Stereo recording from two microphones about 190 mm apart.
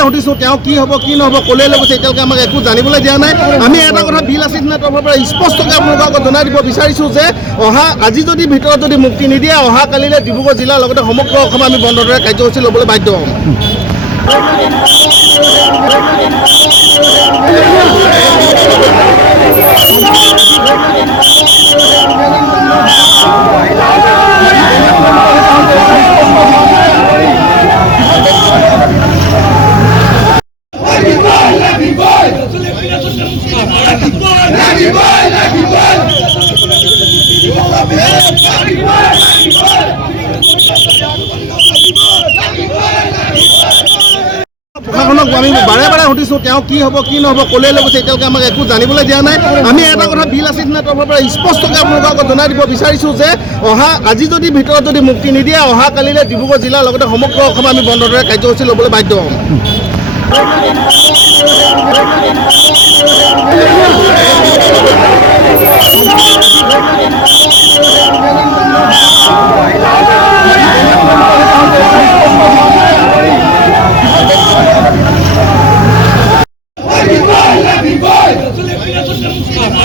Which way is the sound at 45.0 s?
15° left (ahead or behind).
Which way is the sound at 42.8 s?
55° left (ahead or behind).